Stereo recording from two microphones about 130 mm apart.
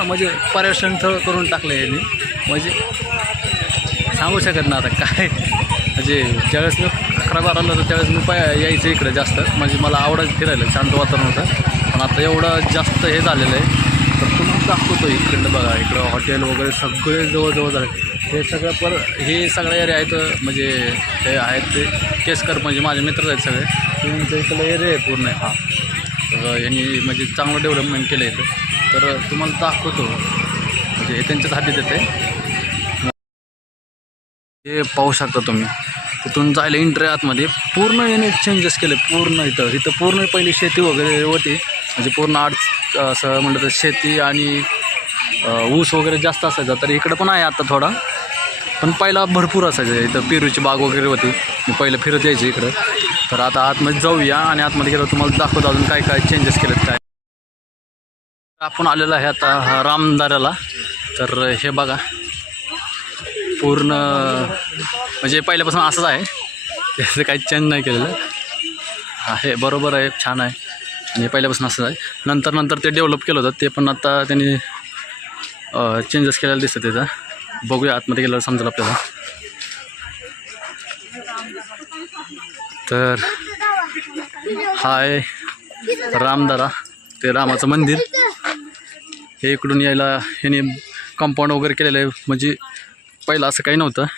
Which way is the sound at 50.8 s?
30° right (ahead or behind).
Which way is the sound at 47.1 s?
20° right (ahead or behind).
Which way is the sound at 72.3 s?
5° right (ahead or behind).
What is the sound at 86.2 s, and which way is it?
A man's voice, 20° right (ahead or behind).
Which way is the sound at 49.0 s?
30° right (ahead or behind).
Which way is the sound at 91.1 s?
30° right (ahead or behind).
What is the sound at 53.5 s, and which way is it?
A man's voice, 15° right (ahead or behind).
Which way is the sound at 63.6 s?
30° left (ahead or behind).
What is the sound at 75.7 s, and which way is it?
A man's voice, 15° right (ahead or behind).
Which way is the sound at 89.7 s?
20° right (ahead or behind).